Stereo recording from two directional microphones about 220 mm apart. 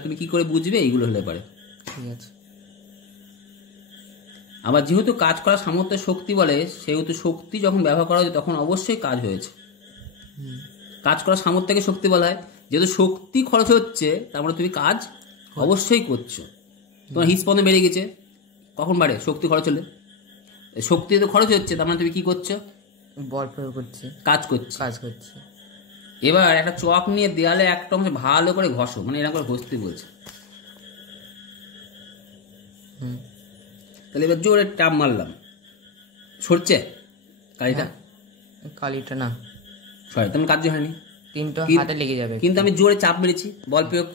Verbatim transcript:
তুমি কি করে বুঝবে এইগুলো হলে পারে। ঠিক আছে। আবার যেহেতু কাজ করার সামর্থ্য শক্তি বলে, সেহেতু শক্তি যখন ব্যবহার করা হয়েছে তখন অবশ্যই কাজ হয়েছে। কাজ করার সামর্থ্যকে শক্তি বলা হয়। যেহেতু শক্তি খরচ হচ্ছে তার মানে তুমি কাজ অবশ্যই করছো। তোমার হৃদস্পন্দন বেড়ে গেছে, কখন বাড়ে? শক্তি খরচ হলে। শক্তি তো খরচ হচ্ছে তার মানে তুমি কি করছো? বল প্রয়োগ করছে, কাজ করছে কাজ করছে এবার একটা চক নিয়ে দেয়ালে একটা অংশ ভালো করে ঘষো, মানে এরকম করে ঘষতে বলছে। তাহলে এবার জোরে টাপ মারলাম, সরছে কালিটা? কালিটা না সরি, তেমন কাজ হয়নি, কিন্তু হাতে লেগে যাবে। কিন্তু আমি জোরে চাপ মেরেছি, বল প্রয়োগ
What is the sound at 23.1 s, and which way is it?
Speech, 20° right (ahead or behind).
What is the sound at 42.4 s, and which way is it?
Speech, 45° left (ahead or behind).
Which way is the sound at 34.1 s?
45° left (ahead or behind).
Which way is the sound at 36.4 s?
45° left (ahead or behind).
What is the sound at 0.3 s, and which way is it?
Speech, 45° left (ahead or behind).